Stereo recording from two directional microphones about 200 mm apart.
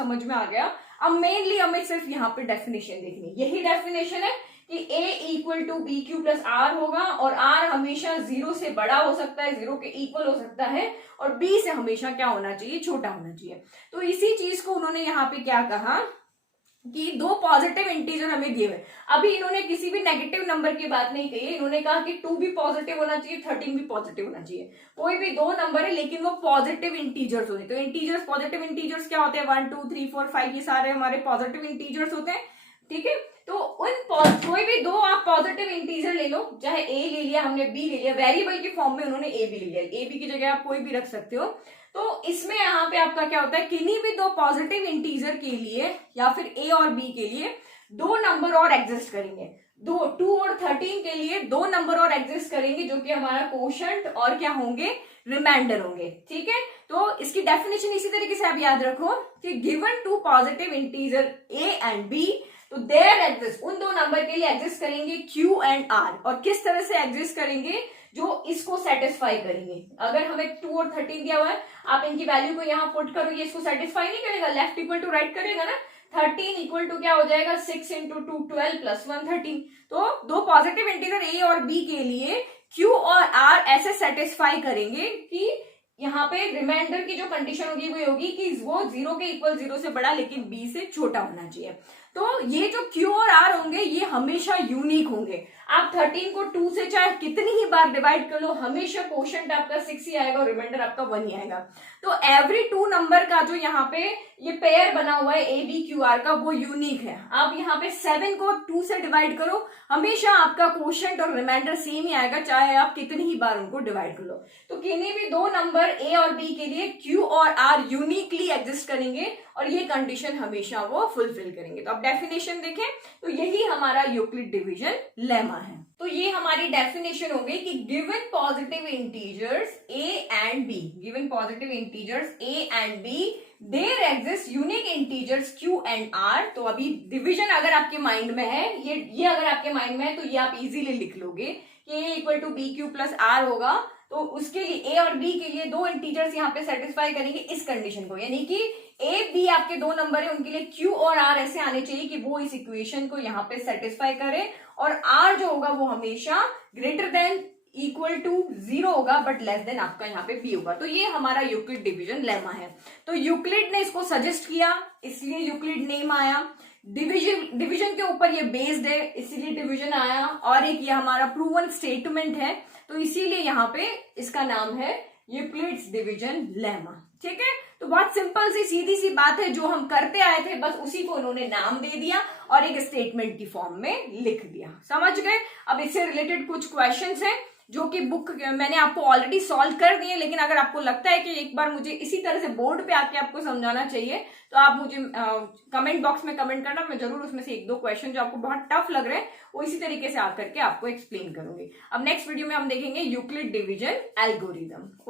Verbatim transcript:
समझ में आ गया। अब मेनली हमें सिर्फ यहाँ पे डेफिनेशन देखनी है, यही डेफिनेशन है कि A equal to be Q plus are होगा और R हमेशा जीरो से बड़ा हो सकता है, जीरो के इक्वल हो सकता है और B से हमेशा क्या होना चाहिए, छोटा होना चाहिए। तो इसी चीज को उन्होंने यहाँ पे क्या कहा कि दो पॉजिटिव इंटीजर हमें गिव है। अभी इन्होंने किसी भी नेगेटिव नंबर की बात नहीं कही, इन्होंने कहा कि टू भी पॉजिटिव होना चाहिए, थर्टीन भी पॉजिटिव होना चाहिए। कोई भी दो नंबर है लेकिन वो पॉजिटिव इंटीजर्स होते हैं। तो इंटीजर्स, पॉजिटिव इंटीजर्स क्या होते हैं, one two three four five, ये सारे हमारे पॉजिटिव इंटीजर्स होते हैं, ठीक है। तो उन कोई भी दो आप पॉजिटिव इंटीजर ले लो, चाहे ए ले लिया हमने, बी ले लिया, वेरिएबल के फॉर्म में उन्होंने ए बी ले लिया, ए बी की जगह आप कोई भी रख सकते हो। तो इसमें यहाँ पे आपका क्या होता है, किन्हीं भी दो पॉजिटिव इंटीजर के लिए या फिर ए और बी के लिए दो नंबर और एग्जिस्ट करेंगे। दो टू और थर्टीन के लिए दो नंबर और एग्जिस्ट करेंगे जो कि हमारा कोशेंट और क्या होंगे, रिमाइंडर होंगे, ठीक है। तो इसकी डेफिनेशन इसी तरीके से आप याद रखो कि given to positive integer A and B, तो देयर एग्जिस्ट, उन दो नंबर के लिए एग्जिस्ट करेंगे क्यू एंड आर। और किस तरह से एग्जिस्ट करेंगे, जो इसको सेटिस्फाई करेंगे। अगर हमें टू और थर्टीन दिया हुआ है, आप इनकी वैल्यू को यहाँ पुट करो, ये इसको सेटिस्फाई नहीं करेगा, लेफ्ट इक्वल टू राइट करेगा ना। थर्टीन इक्वल टू क्या हो जाएगा, six into two twelve plus one thirteen. तो दो पॉजिटिव इंटीजर ए और बी के लिए क्यू और आर ऐसे सेटिस्फाई करेंगे कि यहाँ पे रिमाइंडर की जो कंडीशन होगी वो होगी कि वो जीरो के इक्वल, जीरो से बड़ा लेकिन बी से छोटा होना चाहिए। तो ये जो क्यू और आर होंगे ये हमेशा यूनिक होंगे। आप थर्टीन को टू से चाहे कितनी ही बार डिवाइड कर लो, हमेशा कोशेंट आपका सिक्स ही आएगा और रिमाइंडर आपका वन ही आएगा। तो एवरी टू नंबर का जो यहाँ पे ये पेयर बना हुआ है ए बी क्यू आर का, वो यूनिक है। आप यहाँ पे सेवन को टू से डिवाइड करो, हमेशा आपका कोशेंट और रिमाइंडर सेम ही आएगा, चाहे आप कितनी ही बार उनको डिवाइड कर लो। तो किन्हीं भी दो नंबर ए और बी के लिए क्यू और आर यूनिकली एग्जिस्ट करेंगे और ये कंडीशन हमेशा वो फुलफिल करेंगे। तो अब डेफिनेशन देखें तो यही हमारा यूक्लिड डिवीजन लेमा है। तो ये हमारी डेफिनेशन हो गई कि given positive integers A and B, given positive integers A and B, there exist unique integers Q and are. तो अभी डिवीजन अगर आपके माइंड में है, ये ये अगर आपके माइंड में है तो ये आप इजीली लिख लोगे कि ए equal to be Q plus are होगा। तो उसके लिए ए और बी के लिए दो इंटीजर्स यहाँ पे सेटिस्फाई करेंगे इस कंडीशन को, यानी कि ए बी आपके दो नंबर है, उनके लिए क्यू और आर ऐसे आने चाहिए कि वो इस इक्वेशन को यहाँ पे सेटिस्फाई करे और आर जो होगा वो हमेशा greater than equal to zero होगा बट लेस देन आपका यहाँ पे बी होगा। तो ये हमारा यूक्लिड डिवीजन लेमा है। तो यूक्लिड ने इसको सजेस्ट किया इसलिए यूक्लिड नेम आया। डिवीजन डिवीजन के ऊपर ये बेस्ड है इसीलिए डिवीजन आया, और एक ये हमारा प्रूवन स्टेटमेंट है तो इसीलिए यहाँ पे इसका नाम है यूक्लिड्स डिवीजन लेमा, ठीक है। तो बहुत सिंपल सी सीधी सी बात है, जो हम करते आए थे बस उसी को उन्होंने नाम दे दिया और एक स्टेटमेंट की फॉर्म में लिख दिया, समझ गए। अब इससे रिलेटेड कुछ क्वेश्चंस हैं जो कि बुक मैंने आपको ऑलरेडी सॉल्व कर दिए, लेकिन अगर आपको लगता है कि एक बार मुझे इसी तरह से बोर्ड पे आके आपको समझाना चाहिए तो आप मुझे कमेंट बॉक्स में कमेंट करना, मैं जरूर उसमें से एक दो क्वेश्चन जो आपको बहुत टफ लग रहे हैं वो इसी तरीके से आकर के आपको एक्सप्लेन करूंगी। अब नेक्स्ट वीडियो में हम देखेंगे यूक्लिड डिवीजन एल्गोरिथम।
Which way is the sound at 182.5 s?
15° left (ahead or behind).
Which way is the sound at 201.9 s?
10° left (ahead or behind).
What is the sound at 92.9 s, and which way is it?
A woman's voice, 15° left (ahead or behind).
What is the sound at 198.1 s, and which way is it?
A woman's voice, 10° left (ahead or behind).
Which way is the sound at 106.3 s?
10° left (ahead or behind).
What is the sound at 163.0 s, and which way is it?
A woman's voice, 10° left (ahead or behind).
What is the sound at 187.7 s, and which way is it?
A woman's voice, 5° right (ahead or behind).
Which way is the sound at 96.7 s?
5° left (ahead or behind).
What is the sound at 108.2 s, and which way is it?
A woman's voice, 10° left (ahead or behind).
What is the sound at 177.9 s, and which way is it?
A woman's voice, 10° left (ahead or behind).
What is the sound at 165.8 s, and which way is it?
A woman's voice, 15° left (ahead or behind).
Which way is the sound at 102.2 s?
10° left (ahead or behind).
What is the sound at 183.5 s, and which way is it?
A woman's voice, 5° right (ahead or behind).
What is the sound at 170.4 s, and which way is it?
A woman's voice, 10° left (ahead or behind).